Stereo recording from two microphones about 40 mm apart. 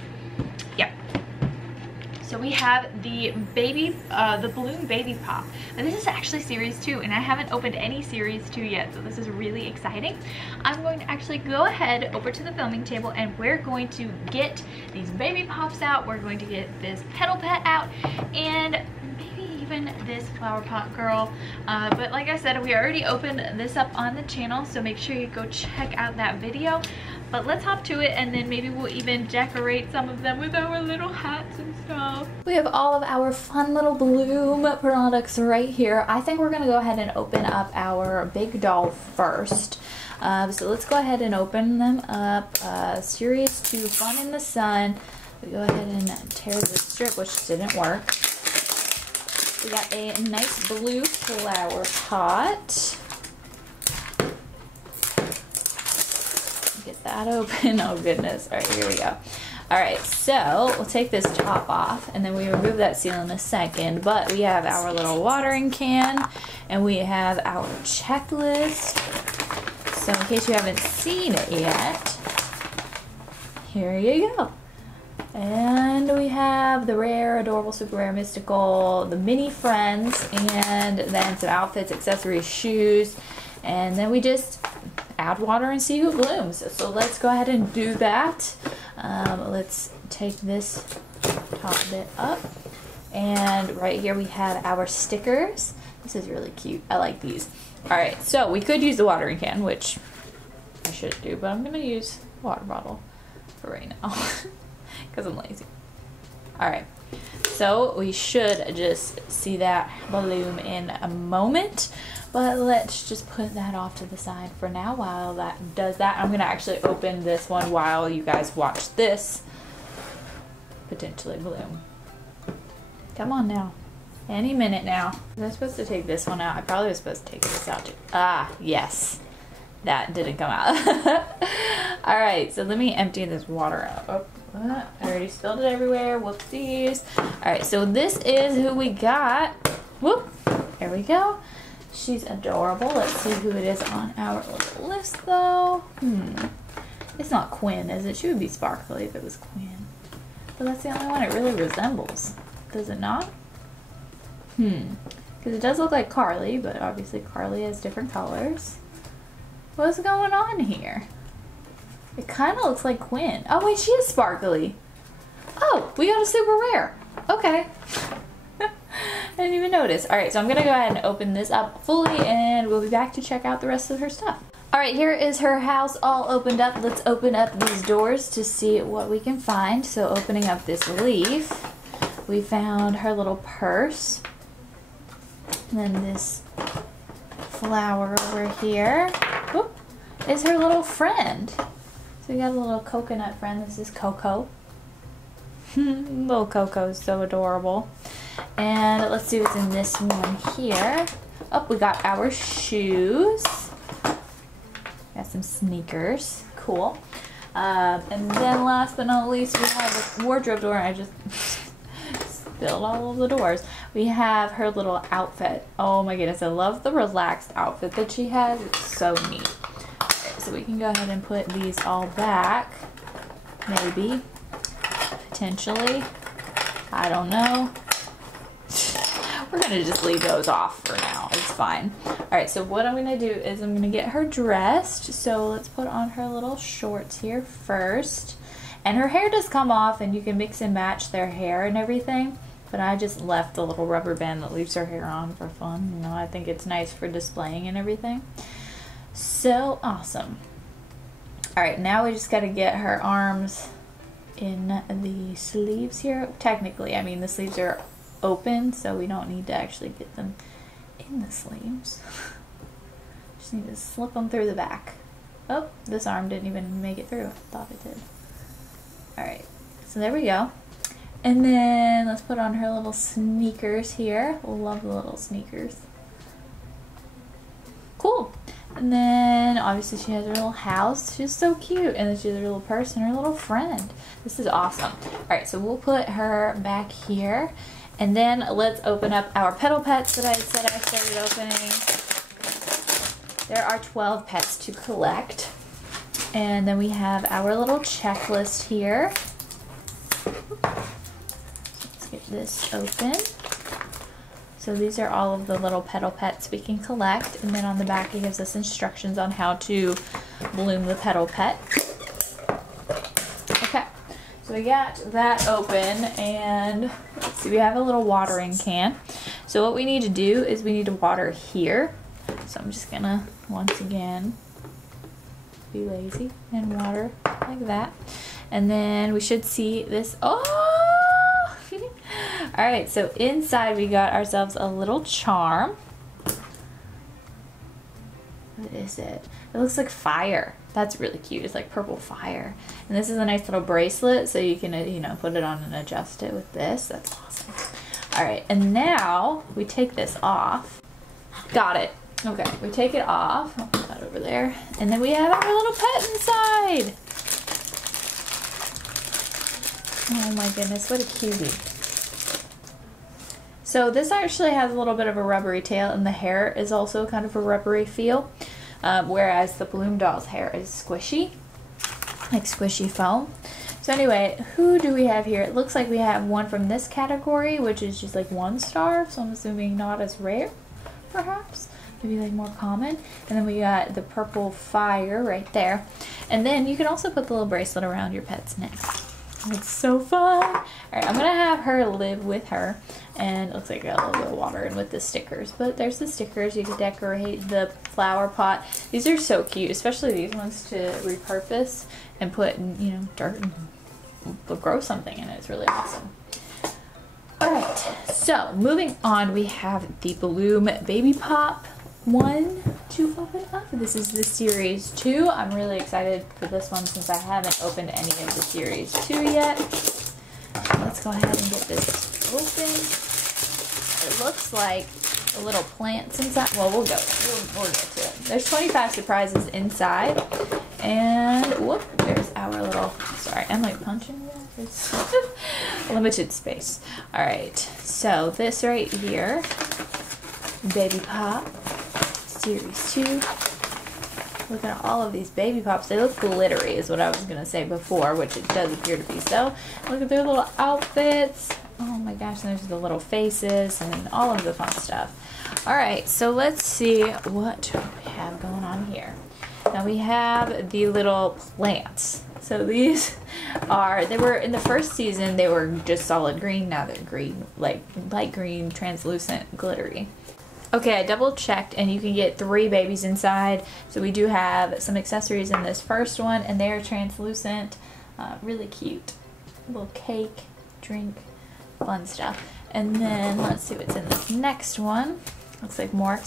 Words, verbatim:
Yeah. So we have the baby, uh, the Balloon Baby Pop. And this is actually series two, and I haven't opened any series two yet, so this is really exciting. I'm going to actually go ahead over to the filming table, and we're going to get these baby pops out. We're going to get this Petal Pet out, and maybe even this Flower Pot Girl. Uh, but like I said, we already opened this up on the channel, so make sure you go check out that video. But let's hop to it, and then maybe we'll even decorate some of them with our little hats and stuff. We have all of our fun little Bloom products right here. I think we're gonna go ahead and open up our big doll first. Uh, so let's go ahead and open them up. Uh, series two, Fun in the Sun. We go ahead and tear the strip, which didn't work. We got a nice blue flower pot. Get that open. Oh goodness. All right, here we go. All right, so we'll take this top off, and then we remove that seal in a second. But we have our little watering can, and we have our checklist. So in case you haven't seen it yet, here you go. And we have the rare, adorable, super rare, mystical, the mini friends, and then some outfits, accessories, shoes, and then we just add water and see who blooms. So let's go ahead and do that. Um, let's take this top bit up, and right here we have our stickers. This is really cute. I like these. All right, so we could use the watering can, which I should do, but I'm gonna use a water bottle for right now because I'm lazy. All right, so we should just see that bloom in a moment. But let's just put that off to the side for now while that does that. I'm going to actually open this one while you guys watch this potentially bloom. Come on now. Any minute now. Was I supposed to take this one out? I probably was supposed to take this out too. Ah, yes. That didn't come out. Alright, so let me empty this water out. Oh, I already spilled it everywhere. Whoopsies. Alright, so this is who we got. Whoop. There we go. She's adorable. Let's see who it is on our little list, though. Hmm. It's not Quinn, is it? She would be sparkly if it was Quinn. But that's the only one it really resembles. Does it not? Hmm. Because it does look like Carly, but obviously Carly has different colors. What's going on here? It kind of looks like Quinn. Oh, wait, she is sparkly. Oh, we got a super rare. Okay. I didn't even notice. Alright, so I'm going to go ahead and open this up fully, and we'll be back to check out the rest of her stuff. Alright, here is her house all opened up. Let's open up these doors to see what we can find. So opening up this leaf, we found her little purse. And then this flower over here whoop, is her little friend. So we got a little coconut friend. This is Coco. Little Coco is so adorable. And let's see what's in this one here. Oh, we got our shoes. Got some sneakers. Cool. Um, and then last but not least, we have a wardrobe door. I just spilled all over the doors. We have her little outfit. Oh my goodness, I love the relaxed outfit that she has. It's so neat. Okay, so we can go ahead and put these all back. Maybe. Potentially. I don't know. We're gonna just leave those off for now. It's fine. Alright, so what I'm gonna do is I'm gonna get her dressed. So let's put on her little shorts here first. And her hair does come off, and you can mix and match their hair and everything. But I just left a little rubber band that leaves her hair on for fun. You know, I think it's nice for displaying and everything. So awesome. Alright, now we just gotta get her arms in the sleeves here. Technically, I mean, the sleeves are open, so we don't need to actually get them in the sleeves. Just need to slip them through the back. Oh, this arm didn't even make it through. I thought it did. Alright, so there we go. And then let's put on her little sneakers here. Love the little sneakers. Cool. And then obviously she has her little house. She's so cute. And then she has her little purse and her little friend. This is awesome. Alright, so we'll put her back here. And then let's open up our Petal Pets that I said I started opening. There are twelve pets to collect. And then we have our little checklist here. Let's get this open. So these are all of the little Petal Pets we can collect. And then on the back it gives us instructions on how to bloom the Petal Pet. Okay, so we got that open, and let's see, we have a little watering can. So what we need to do is we need to water here. So I'm just gonna, once again, be lazy and water like that. And then we should see this. Oh! Alright, so inside we got ourselves a little charm. What is it? It looks like fire. That's really cute. It's like purple fire. And this is a nice little bracelet, so you can, you know, put it on and adjust it with this. That's awesome. Alright, and now we take this off. Got it. Okay, we take it off. I'll put that over there. And then we have our little pet inside. Oh my goodness, what a cutie. So this actually has a little bit of a rubbery tail, and the hair is also kind of a rubbery feel, um, whereas the Bloom Doll's hair is squishy, like squishy foam. So anyway, who do we have here? It looks like we have one from this category, which is just like one star, so I'm assuming not as rare, perhaps. Maybe like more common. And then we got the purple fire right there. And then you can also put the little bracelet around your pet's neck. It's so fun. Alright, I'm gonna have her live with her. And it looks like I got a little bit of water in with the stickers. But there's the stickers. You can decorate the flower pot. These are so cute, especially these ones to repurpose and put, you know, dirt and grow something in it. It's really awesome. Alright, so moving on, we have the Bloom Baby Pop one to open up. This is the series two. I'm really excited for this one since I haven't opened any of the series two yet. So let's go ahead and get this open. It looks like a little plants inside. Well, we'll go. We'll, we'll get to it. There's twenty-five surprises inside. And whoop, there's our little, sorry, I'm like punching you. There's limited space. Alright, so this right here, Baby Pop Series two. Look at all of these Baby Pops. They look glittery is what I was going to say before, which it does appear to be so. Look at their little outfits. Oh my gosh, and there's the little faces and all of the fun stuff. Alright, so let's see what we have going on here. Now we have the little plants. So these are, they were, in the first season, they were just solid green. Now they're green, like light green, translucent, glittery. Okay, I double checked and you can get three babies inside. So we do have some accessories in this first one and they're translucent. Uh, really cute. A little cake, drink, fun stuff. And then let's see what's in this next one. Looks like more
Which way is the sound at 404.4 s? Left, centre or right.
Centre.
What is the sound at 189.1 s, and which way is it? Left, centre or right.
Speech, left.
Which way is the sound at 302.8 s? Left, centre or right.
Left.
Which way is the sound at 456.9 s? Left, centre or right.
Centre.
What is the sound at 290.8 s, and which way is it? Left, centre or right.
Crumpling, left.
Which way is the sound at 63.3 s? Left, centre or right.
Centre.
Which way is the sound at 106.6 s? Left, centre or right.
Centre.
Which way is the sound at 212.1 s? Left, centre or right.
Left.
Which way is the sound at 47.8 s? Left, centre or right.
Left.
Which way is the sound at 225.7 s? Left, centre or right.
Left.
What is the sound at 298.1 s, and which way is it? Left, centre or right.
Speech, left.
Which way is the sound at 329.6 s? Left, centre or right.
Centre.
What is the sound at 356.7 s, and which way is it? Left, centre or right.
Crumpling, left.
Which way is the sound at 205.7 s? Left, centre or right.
Centre.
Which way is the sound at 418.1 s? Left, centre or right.
Left.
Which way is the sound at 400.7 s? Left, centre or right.
Left.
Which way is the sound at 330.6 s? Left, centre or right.
Centre.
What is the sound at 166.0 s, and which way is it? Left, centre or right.
A woman's voice, centre.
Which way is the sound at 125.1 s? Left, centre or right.
Centre.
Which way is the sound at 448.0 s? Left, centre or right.
Left.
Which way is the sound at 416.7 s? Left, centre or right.
Left.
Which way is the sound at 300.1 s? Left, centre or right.
Left.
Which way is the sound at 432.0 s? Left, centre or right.
Left.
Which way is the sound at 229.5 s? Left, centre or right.
Left.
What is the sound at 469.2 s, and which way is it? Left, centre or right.
A woman's voice, left.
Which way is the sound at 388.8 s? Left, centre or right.
Left.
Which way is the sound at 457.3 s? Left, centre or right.
Centre.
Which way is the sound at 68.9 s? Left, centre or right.
Left.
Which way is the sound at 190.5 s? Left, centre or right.
Left.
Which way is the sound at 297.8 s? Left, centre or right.
Left.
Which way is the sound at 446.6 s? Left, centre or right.
Left.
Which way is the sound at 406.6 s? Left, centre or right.
Left.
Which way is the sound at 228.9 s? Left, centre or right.
Left.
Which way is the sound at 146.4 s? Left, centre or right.
Left.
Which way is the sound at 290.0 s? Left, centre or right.
Left.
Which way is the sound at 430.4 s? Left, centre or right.
Left.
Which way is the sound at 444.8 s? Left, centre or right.
Left.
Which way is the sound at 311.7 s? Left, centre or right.
Left.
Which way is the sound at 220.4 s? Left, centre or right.
Left.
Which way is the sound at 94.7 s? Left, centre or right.
Centre.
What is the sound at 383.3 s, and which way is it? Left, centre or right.
Speech, left.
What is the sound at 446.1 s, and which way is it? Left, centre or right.
Speech, left.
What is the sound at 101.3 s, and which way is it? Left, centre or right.
Speech, centre.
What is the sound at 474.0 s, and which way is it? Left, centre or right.
A woman's voice, centre.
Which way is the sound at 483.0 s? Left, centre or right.
Left.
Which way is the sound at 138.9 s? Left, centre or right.
Centre.